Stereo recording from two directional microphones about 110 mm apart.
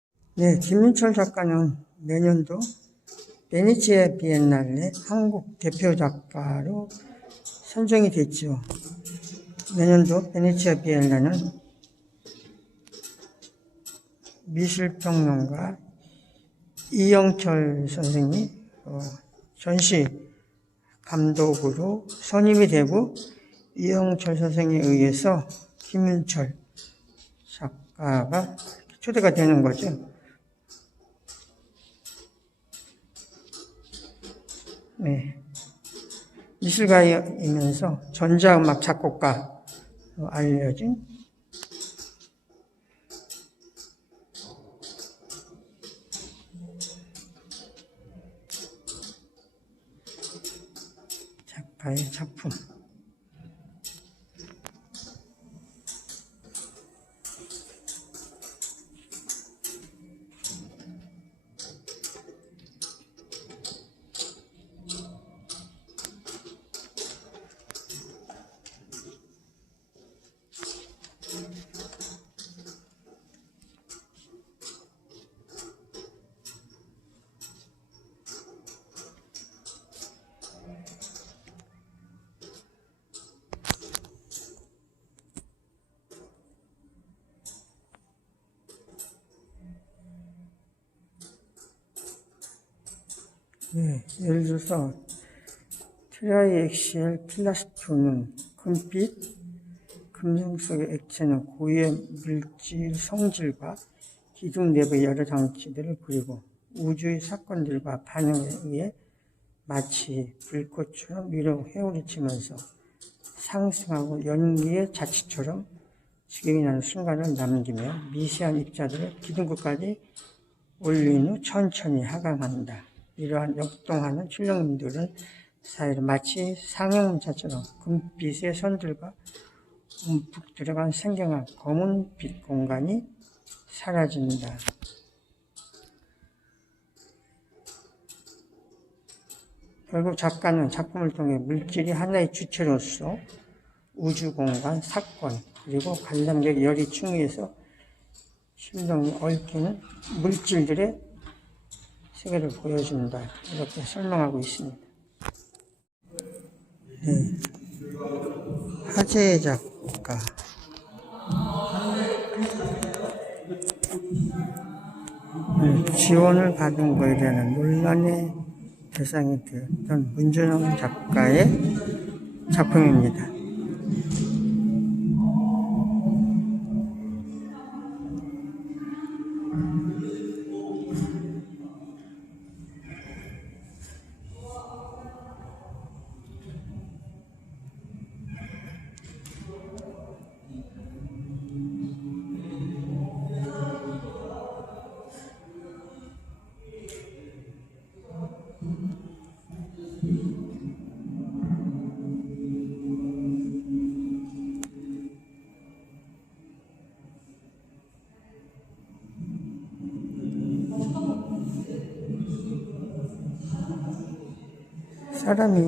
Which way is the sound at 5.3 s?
20° left (ahead or behind).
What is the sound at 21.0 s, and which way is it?
Speech, 10° left (ahead or behind).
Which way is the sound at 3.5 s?
25° left (ahead or behind).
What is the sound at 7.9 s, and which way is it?
Speech, 25° left (ahead or behind).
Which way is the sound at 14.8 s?
5° left (ahead or behind).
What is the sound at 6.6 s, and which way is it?
Speech, 5° left (ahead or behind).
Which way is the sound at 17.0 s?
5° left (ahead or behind).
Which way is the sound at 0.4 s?
20° left (ahead or behind).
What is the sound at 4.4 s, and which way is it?
Speech, 10° left (ahead or behind).